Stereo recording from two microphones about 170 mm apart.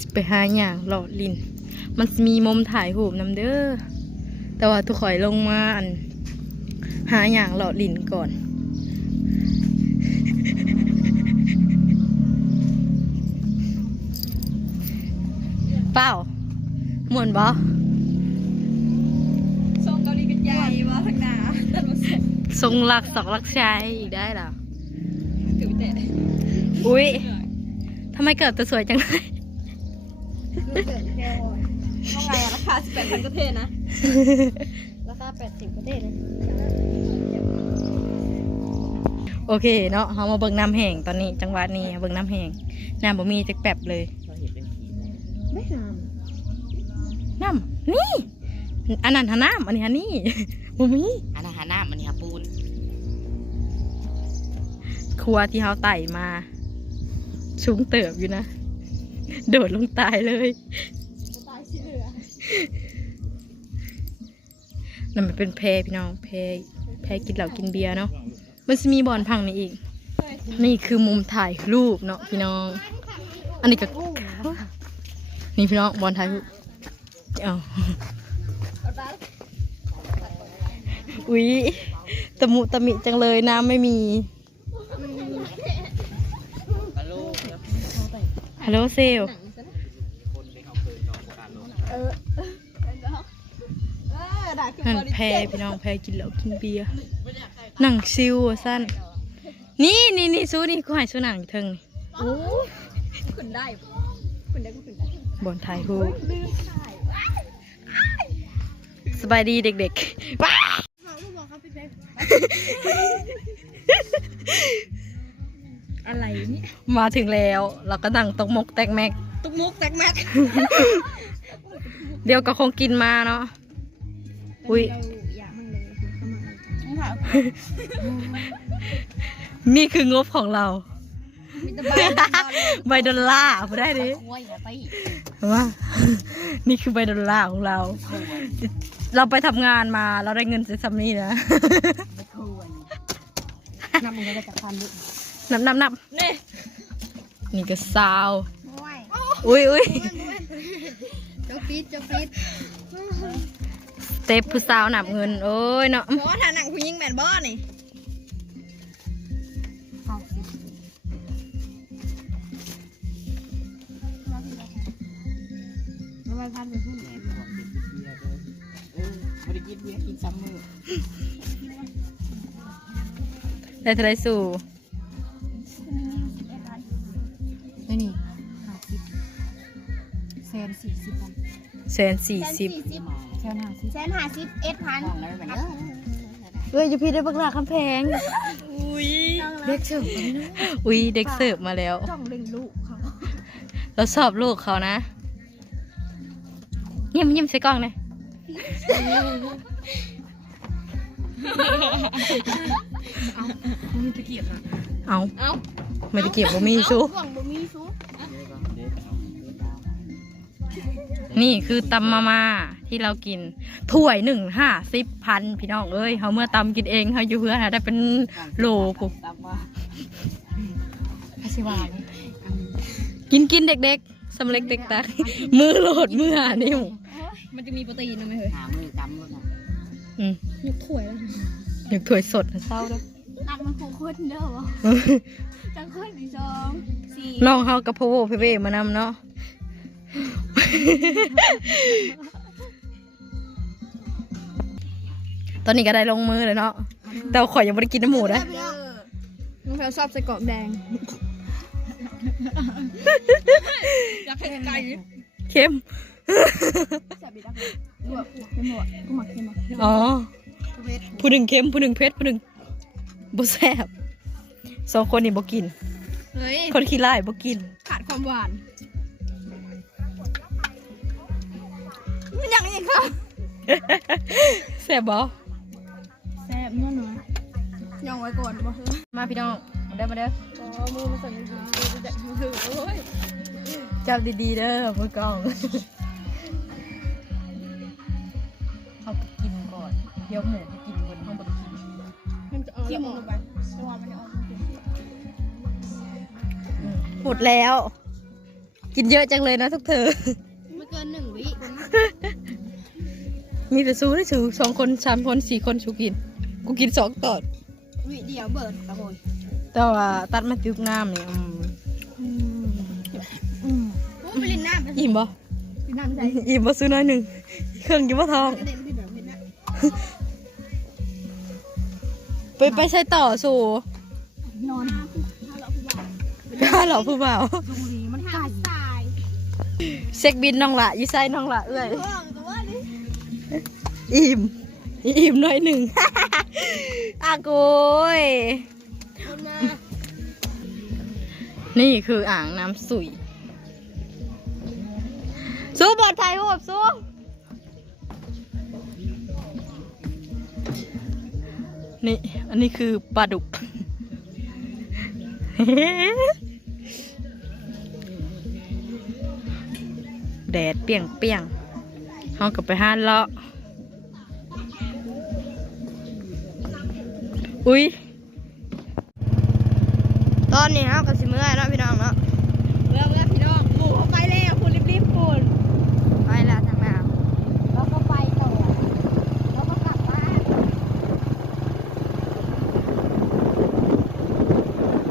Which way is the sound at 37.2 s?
5° right (ahead or behind).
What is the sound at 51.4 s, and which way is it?
Music, 45° right (ahead or behind).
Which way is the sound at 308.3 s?
15° right (ahead or behind).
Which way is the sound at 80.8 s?
10° right (ahead or behind).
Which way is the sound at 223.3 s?
25° right (ahead or behind).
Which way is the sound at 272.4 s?
50° right (ahead or behind).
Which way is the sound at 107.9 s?
80° right.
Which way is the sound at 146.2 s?
85° right.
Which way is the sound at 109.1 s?
Centre (ahead or behind).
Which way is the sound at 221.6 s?
10° right (ahead or behind).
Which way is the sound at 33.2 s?
35° right (ahead or behind).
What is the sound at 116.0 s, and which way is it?
Speech, 80° right.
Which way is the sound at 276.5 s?
75° right (ahead or behind).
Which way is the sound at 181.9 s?
15° right (ahead or behind).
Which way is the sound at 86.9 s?
75° right (ahead or behind).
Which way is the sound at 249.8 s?
60° right (ahead or behind).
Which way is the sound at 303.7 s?
15° right (ahead or behind).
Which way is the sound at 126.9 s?
5° right (ahead or behind).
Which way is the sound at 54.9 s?
10° right (ahead or behind).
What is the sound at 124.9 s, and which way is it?
Music, 65° right (ahead or behind).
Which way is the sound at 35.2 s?
50° right (ahead or behind).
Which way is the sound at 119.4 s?
90° right.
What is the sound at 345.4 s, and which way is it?
A woman's voice, 20° right (ahead or behind).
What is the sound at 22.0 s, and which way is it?
Music, centre (ahead or behind).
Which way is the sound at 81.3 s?
5° right (ahead or behind).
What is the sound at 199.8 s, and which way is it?
Speech, 60° right (ahead or behind).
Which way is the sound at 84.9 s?
55° right (ahead or behind).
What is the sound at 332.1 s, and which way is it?
Music, 15° left (ahead or behind).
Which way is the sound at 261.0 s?
40° right (ahead or behind).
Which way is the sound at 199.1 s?
55° right (ahead or behind).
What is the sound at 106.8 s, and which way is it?
Children playing, 75° right (ahead or behind).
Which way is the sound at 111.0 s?
90° right.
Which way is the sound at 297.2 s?
15° right (ahead or behind).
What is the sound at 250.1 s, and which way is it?
Speech, 45° right (ahead or behind).